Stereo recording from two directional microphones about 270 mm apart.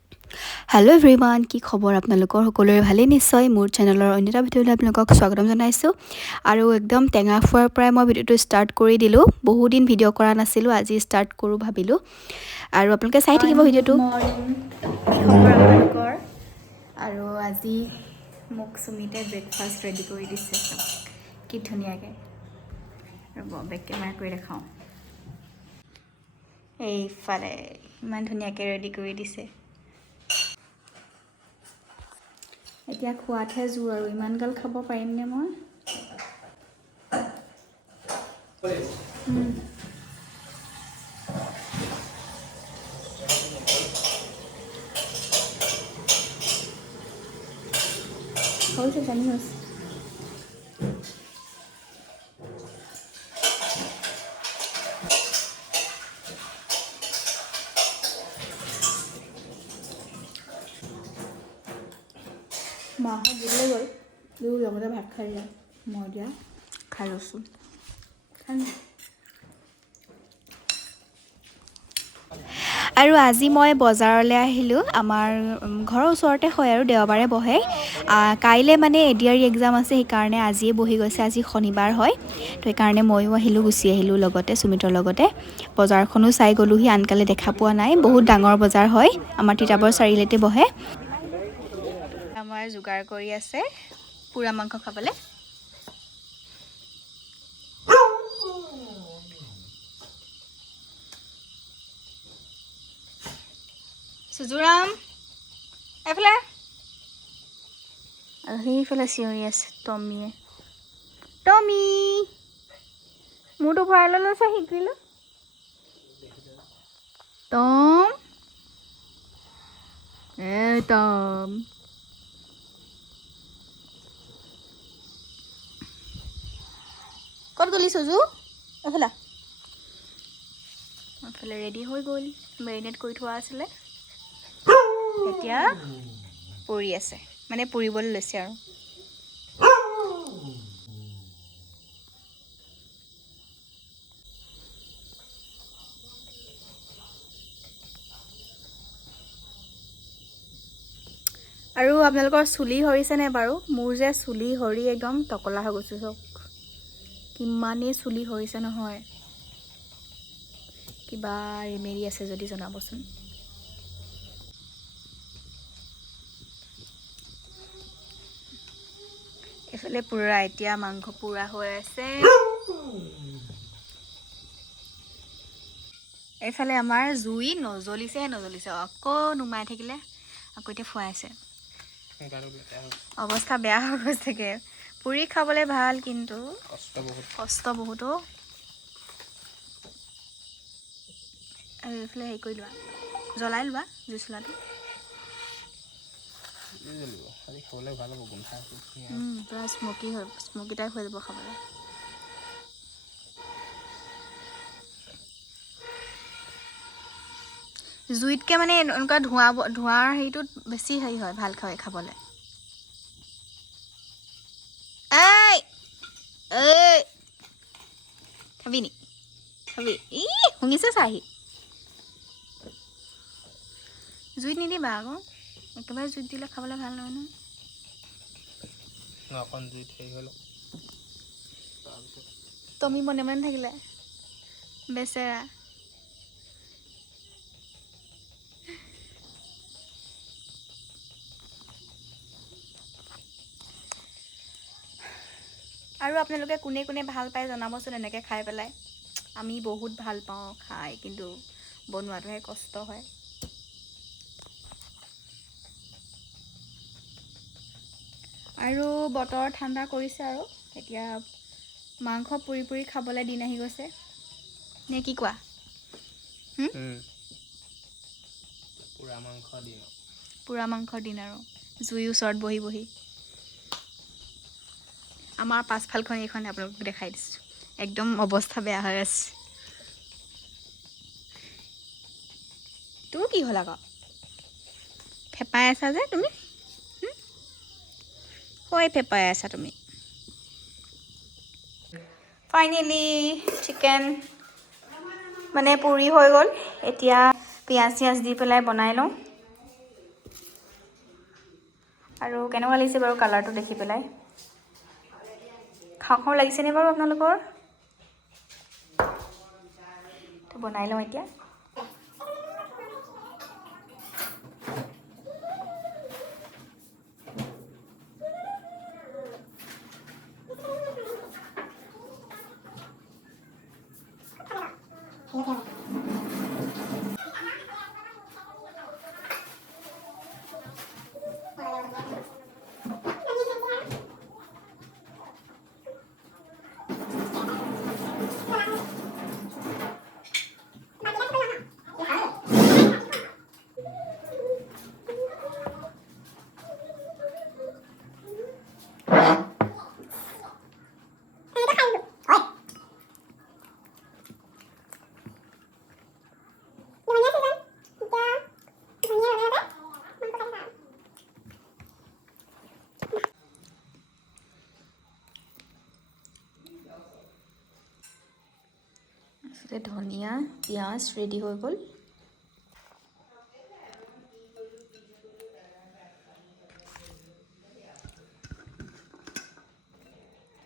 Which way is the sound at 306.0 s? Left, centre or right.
Centre.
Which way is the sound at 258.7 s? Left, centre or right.
Centre.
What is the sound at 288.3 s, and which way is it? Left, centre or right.
Speech, centre.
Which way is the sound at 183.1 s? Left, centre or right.
Centre.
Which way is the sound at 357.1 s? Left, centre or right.
Centre.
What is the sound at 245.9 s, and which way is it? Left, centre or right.
Speech, centre.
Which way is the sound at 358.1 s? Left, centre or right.
Centre.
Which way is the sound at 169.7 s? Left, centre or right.
Centre.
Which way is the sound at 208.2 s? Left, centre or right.
Centre.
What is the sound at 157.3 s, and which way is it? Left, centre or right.
A woman's voice, centre.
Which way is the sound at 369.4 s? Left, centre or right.
Centre.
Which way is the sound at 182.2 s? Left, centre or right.
Left.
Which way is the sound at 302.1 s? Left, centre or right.
Centre.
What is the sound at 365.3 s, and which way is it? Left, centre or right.
Squish, centre.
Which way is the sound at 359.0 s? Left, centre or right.
Centre.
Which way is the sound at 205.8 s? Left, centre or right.
Left.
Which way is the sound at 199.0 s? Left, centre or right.
Centre.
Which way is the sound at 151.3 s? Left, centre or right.
Centre.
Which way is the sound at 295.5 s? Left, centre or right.
Centre.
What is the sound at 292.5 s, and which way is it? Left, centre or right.
A woman's voice, centre.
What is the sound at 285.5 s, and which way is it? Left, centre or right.
Insect, centre.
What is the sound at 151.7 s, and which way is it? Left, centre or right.
A woman's voice, centre.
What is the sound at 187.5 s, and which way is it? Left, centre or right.
Speech, centre.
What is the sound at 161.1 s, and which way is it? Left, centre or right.
A woman's voice, centre.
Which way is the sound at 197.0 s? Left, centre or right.
Left.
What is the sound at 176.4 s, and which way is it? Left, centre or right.
Speech, centre.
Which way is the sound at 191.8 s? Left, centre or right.
Centre.